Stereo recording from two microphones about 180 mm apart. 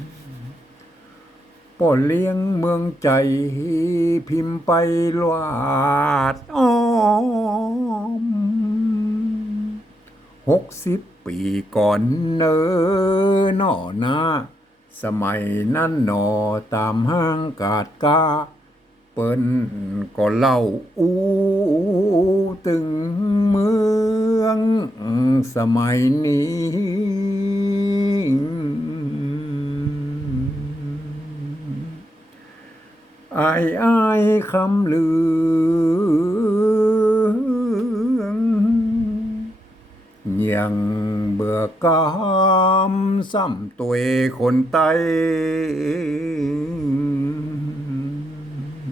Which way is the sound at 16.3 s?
15° left (ahead or behind).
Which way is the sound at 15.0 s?
10° left (ahead or behind).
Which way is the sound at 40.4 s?
10° left (ahead or behind).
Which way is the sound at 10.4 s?
15° left (ahead or behind).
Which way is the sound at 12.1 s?
20° left (ahead or behind).